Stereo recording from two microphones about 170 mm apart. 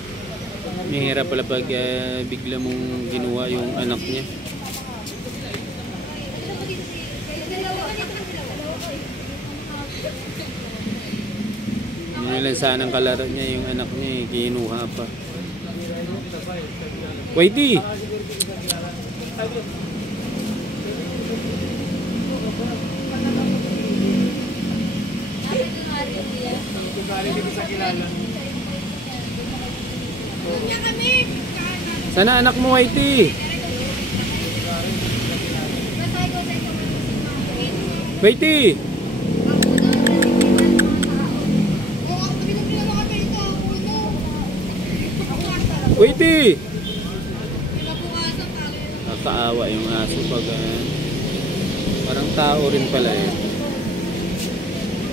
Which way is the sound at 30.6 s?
70° left (ahead or behind).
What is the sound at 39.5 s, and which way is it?
Vehicle, 15° right (ahead or behind).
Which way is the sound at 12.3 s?
15° right (ahead or behind).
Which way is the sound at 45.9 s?
15° right (ahead or behind).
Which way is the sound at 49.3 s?
15° right (ahead or behind).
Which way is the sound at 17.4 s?
15° right (ahead or behind).